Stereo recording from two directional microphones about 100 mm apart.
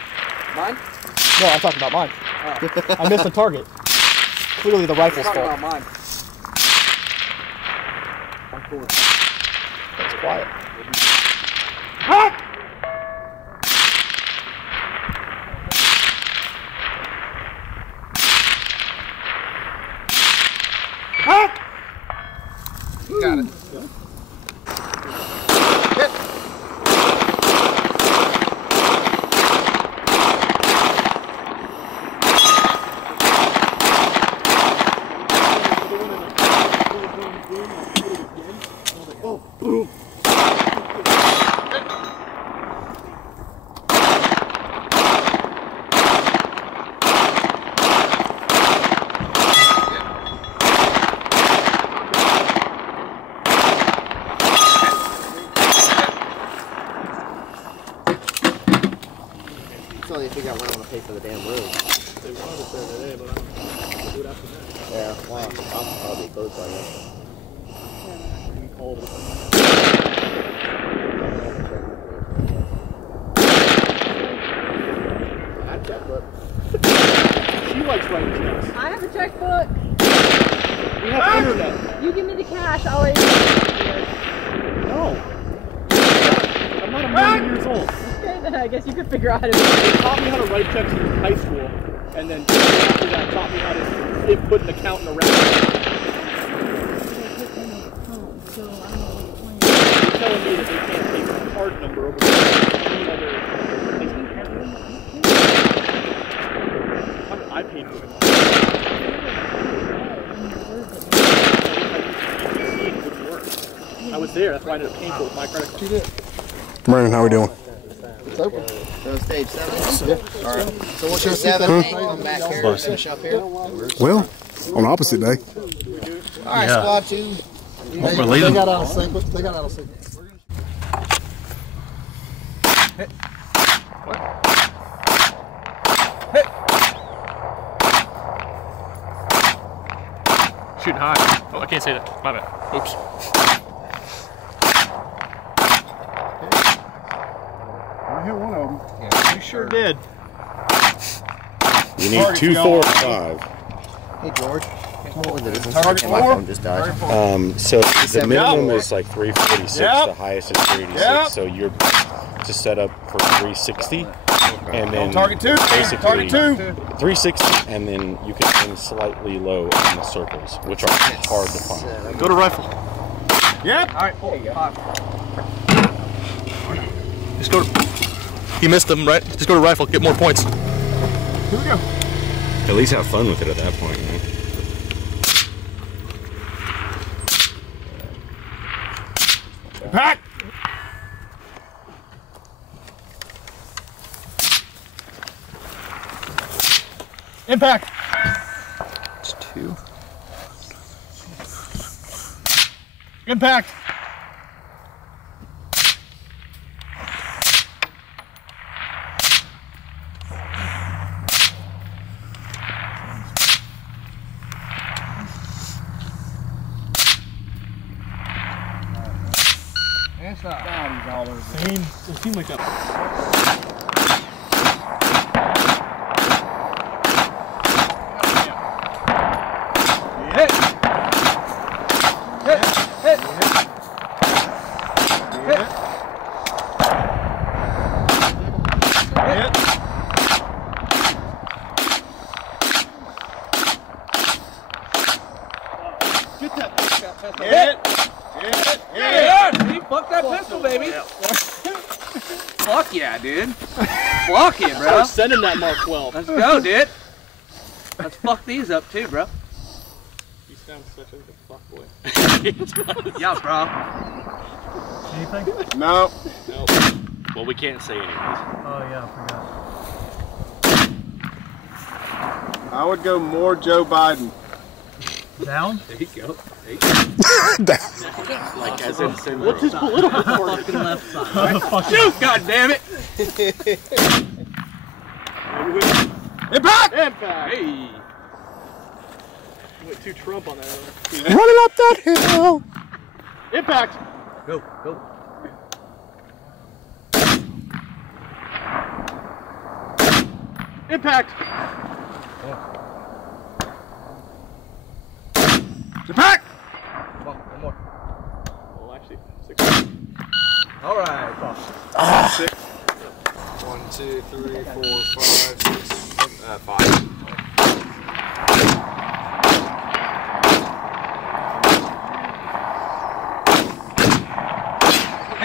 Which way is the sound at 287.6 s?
Centre (ahead or behind).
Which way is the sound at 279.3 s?
Centre (ahead or behind).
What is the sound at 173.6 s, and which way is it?
Speech, 20° right (ahead or behind).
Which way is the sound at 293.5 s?
20° left (ahead or behind).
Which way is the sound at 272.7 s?
15° left (ahead or behind).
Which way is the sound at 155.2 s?
Centre (ahead or behind).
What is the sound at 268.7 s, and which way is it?
Speech, centre (ahead or behind).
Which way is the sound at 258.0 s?
Centre (ahead or behind).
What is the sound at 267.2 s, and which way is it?
Speech, 30° left (ahead or behind).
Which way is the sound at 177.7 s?
15° left (ahead or behind).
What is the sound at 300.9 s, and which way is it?
Speech, 20° left (ahead or behind).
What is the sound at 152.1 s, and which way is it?
Speech, 30° right (ahead or behind).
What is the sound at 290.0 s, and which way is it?
Speech, 30° left (ahead or behind).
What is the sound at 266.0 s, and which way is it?
Speech, 5° right (ahead or behind).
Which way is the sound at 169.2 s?
40° right (ahead or behind).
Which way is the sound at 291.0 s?
Centre (ahead or behind).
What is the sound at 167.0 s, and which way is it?
Speech, 30° right (ahead or behind).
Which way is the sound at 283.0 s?
30° left (ahead or behind).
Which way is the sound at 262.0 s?
25° left (ahead or behind).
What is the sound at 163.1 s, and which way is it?
Speech, 40° right (ahead or behind).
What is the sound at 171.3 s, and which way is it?
Speech, 20° right (ahead or behind).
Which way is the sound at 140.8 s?
35° left (ahead or behind).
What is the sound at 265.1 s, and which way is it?
Speech, 5° right (ahead or behind).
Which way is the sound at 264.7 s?
5° right (ahead or behind).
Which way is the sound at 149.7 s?
30° left (ahead or behind).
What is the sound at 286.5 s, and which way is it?
A man's voice, 15° left (ahead or behind).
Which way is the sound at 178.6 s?
30° left (ahead or behind).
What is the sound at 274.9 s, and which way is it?
Mechanisms, centre (ahead or behind).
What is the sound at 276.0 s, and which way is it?
Speech, centre (ahead or behind).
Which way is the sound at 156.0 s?
20° right (ahead or behind).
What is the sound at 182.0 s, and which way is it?
Speech, 35° right (ahead or behind).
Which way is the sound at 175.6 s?
10° left (ahead or behind).